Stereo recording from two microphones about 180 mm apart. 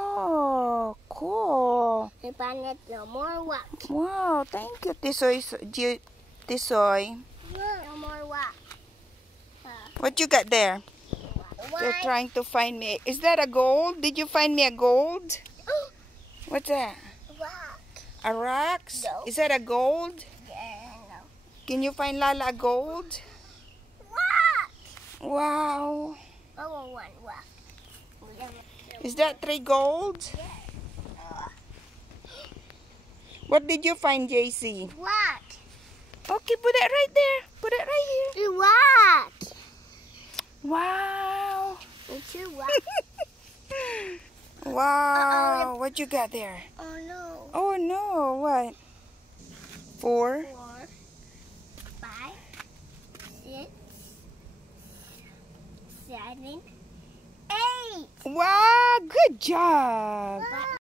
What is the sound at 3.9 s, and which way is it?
A woman's voice, centre (ahead or behind).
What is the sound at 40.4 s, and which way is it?
Scissors, centre (ahead or behind).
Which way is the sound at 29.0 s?
Centre (ahead or behind).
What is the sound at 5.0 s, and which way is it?
A woman's voice, centre (ahead or behind).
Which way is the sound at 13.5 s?
10° left (ahead or behind).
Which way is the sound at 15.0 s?
10° left (ahead or behind).